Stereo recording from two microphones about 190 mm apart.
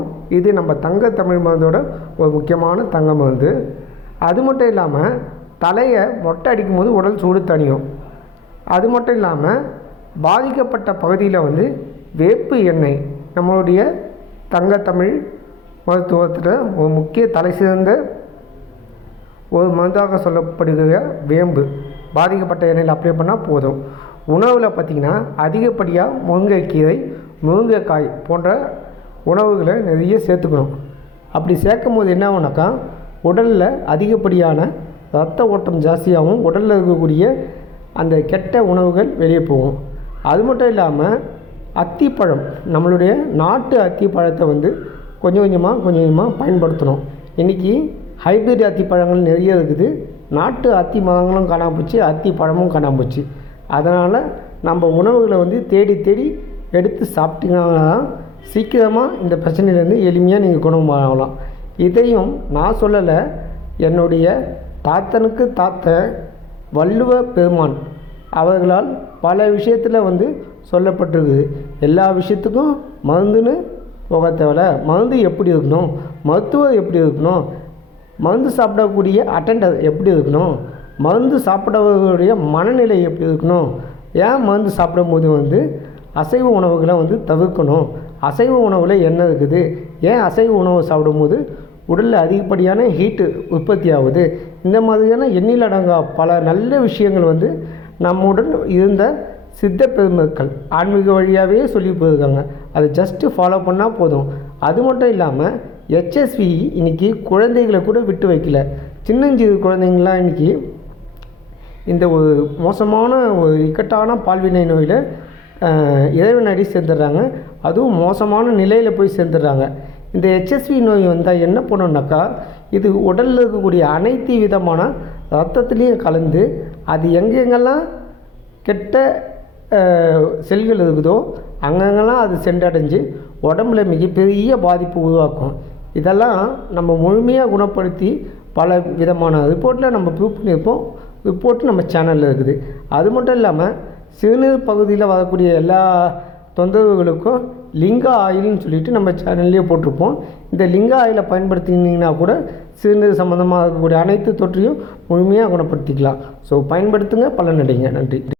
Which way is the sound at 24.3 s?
25° left (ahead or behind).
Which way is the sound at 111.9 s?
20° left (ahead or behind).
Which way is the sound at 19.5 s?
20° left (ahead or behind).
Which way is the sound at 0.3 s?
25° left (ahead or behind).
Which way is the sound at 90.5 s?
20° left (ahead or behind).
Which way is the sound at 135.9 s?
20° left (ahead or behind).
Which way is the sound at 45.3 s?
20° left (ahead or behind).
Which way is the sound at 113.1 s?
20° left (ahead or behind).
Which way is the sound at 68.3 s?
20° left (ahead or behind).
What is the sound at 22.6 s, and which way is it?
Speech, 25° left (ahead or behind).